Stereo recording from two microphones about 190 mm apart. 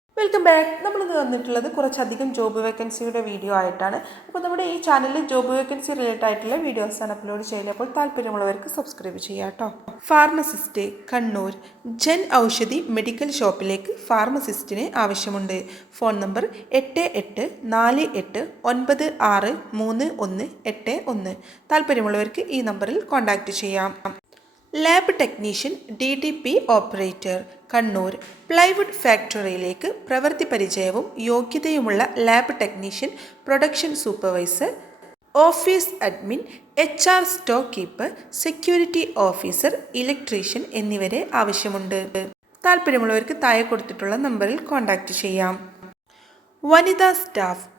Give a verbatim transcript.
Welcome back. നമ്മളിന്ന് വന്നിട്ടുള്ളത് കുറച്ചധികം ജോബ് വേക്കൻസിയുടെ വീഡിയോ ആയിട്ടാണ്. അപ്പോൾ നമ്മുടെ ഈ ചാനലിൽ ജോബ് വേക്കൻസി റിലേറ്റഡ് ആയിട്ടുള്ള വീഡിയോസാണ് അപ്ലോഡ് ചെയ്യുന്നത്. അപ്പോൾ താല്പര്യമുള്ളവർക്ക് സബ്സ്ക്രൈബ് ചെയ്യാം കേട്ടോ. ഫാർമസിസ്റ്റ് കണ്ണൂർ. ജൻ ഔഷധി മെഡിക്കൽ ഷോപ്പിലേക്ക് ഫാർമസിസ്റ്റിനെ ആവശ്യമുണ്ട്. ഫോൺ നമ്പർ എട്ട് എട്ട് നാല് എട്ട് ഒൻപത് ആറ് മൂന്ന് ഒന്ന് എട്ട് ഒന്ന്. താല്പര്യമുള്ളവർക്ക് ഈ നമ്പറിൽ കോൺടാക്റ്റ് ചെയ്യാം. Lab technician D T P operator Kannur. Plywood ഫാക്ടറിയിലേക്ക് പ്രവൃത്തി പരിചയവും യോഗ്യതയുമുള്ള lab technician, production supervisor, office admin, H R stock keeper, security officer, electrician എന്നിവരെ ആവശ്യമുണ്ട്. താല്പര്യമുള്ളവർക്ക് താഴെ കൊടുത്തിട്ടുള്ള നമ്പറിൽ കോൺടാക്റ്റ് ചെയ്യാം. വനിതാ സ്റ്റാഫ്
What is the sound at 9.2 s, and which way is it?
A woman's voice, 10° right (ahead or behind).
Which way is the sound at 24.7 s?
Centre (ahead or behind).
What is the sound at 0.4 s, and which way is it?
A woman's voice, 10° left (ahead or behind).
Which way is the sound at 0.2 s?
Centre (ahead or behind).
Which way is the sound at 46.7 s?
Centre (ahead or behind).